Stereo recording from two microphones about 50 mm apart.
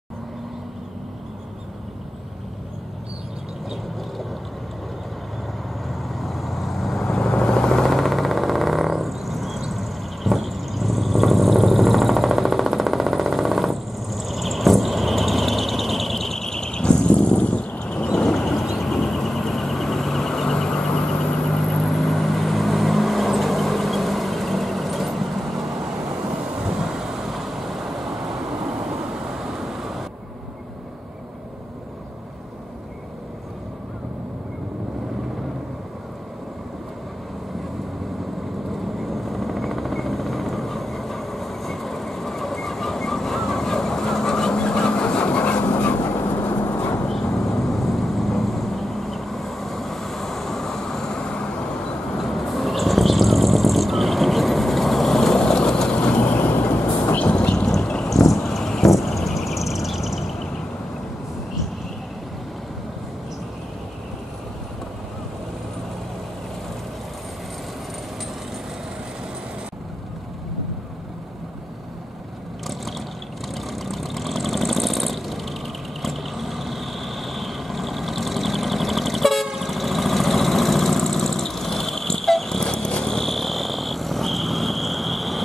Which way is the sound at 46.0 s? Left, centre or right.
Left.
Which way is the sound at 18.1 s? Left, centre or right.
Centre.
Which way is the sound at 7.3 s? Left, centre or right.
Centre.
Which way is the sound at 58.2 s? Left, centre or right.
Centre.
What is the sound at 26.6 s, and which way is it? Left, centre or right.
Vehicle, centre.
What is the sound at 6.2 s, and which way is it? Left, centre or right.
Vehicle, centre.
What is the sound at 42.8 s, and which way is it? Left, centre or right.
Vehicle, centre.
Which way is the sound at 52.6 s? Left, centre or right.
Centre.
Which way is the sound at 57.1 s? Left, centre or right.
Left.